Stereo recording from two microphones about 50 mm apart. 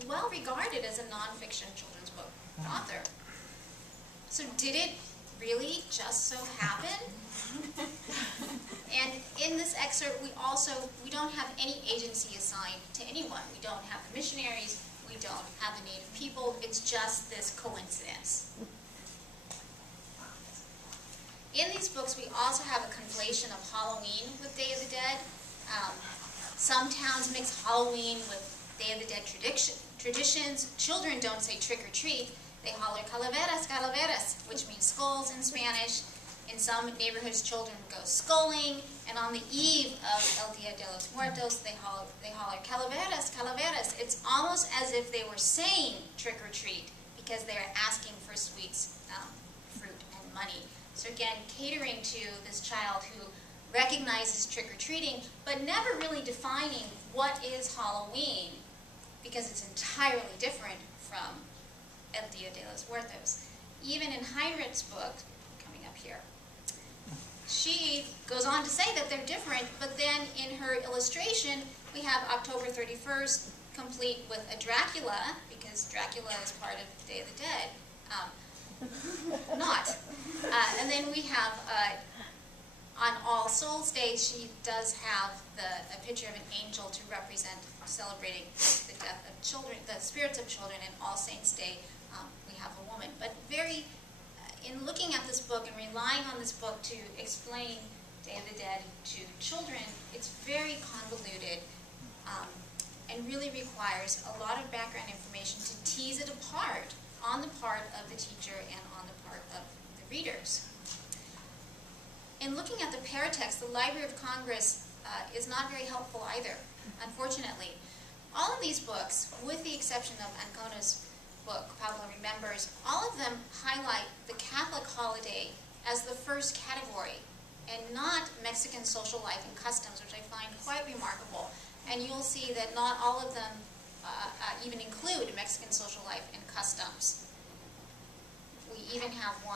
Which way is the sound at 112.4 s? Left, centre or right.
Centre.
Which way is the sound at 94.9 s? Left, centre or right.
Centre.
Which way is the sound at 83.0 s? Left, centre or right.
Centre.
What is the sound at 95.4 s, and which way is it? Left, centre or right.
A woman's voice, centre.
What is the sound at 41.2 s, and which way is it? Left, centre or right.
A woman's voice, centre.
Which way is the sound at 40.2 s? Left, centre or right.
Left.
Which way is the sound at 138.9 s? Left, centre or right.
Centre.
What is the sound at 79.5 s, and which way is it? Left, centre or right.
A woman's voice, centre.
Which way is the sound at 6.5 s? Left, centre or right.
Centre.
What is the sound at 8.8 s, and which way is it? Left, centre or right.
A child's voice, centre.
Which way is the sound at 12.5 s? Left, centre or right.
Centre.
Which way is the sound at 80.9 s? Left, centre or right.
Centre.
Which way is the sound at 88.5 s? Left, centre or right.
Left.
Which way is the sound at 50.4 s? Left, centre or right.
Centre.